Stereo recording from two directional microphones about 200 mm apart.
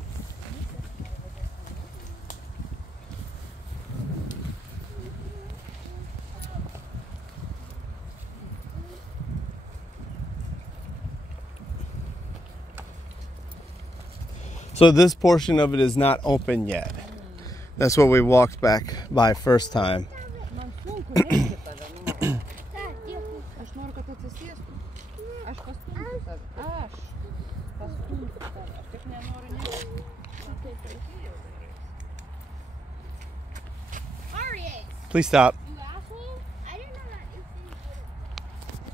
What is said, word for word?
So this portion of it is not open yet. That's what we walked back by first time. Please stop.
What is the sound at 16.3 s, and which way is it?
Speech, 5° left (ahead or behind).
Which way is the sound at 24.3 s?
40° right (ahead or behind).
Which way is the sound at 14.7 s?
25° left (ahead or behind).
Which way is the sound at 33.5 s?
40° right (ahead or behind).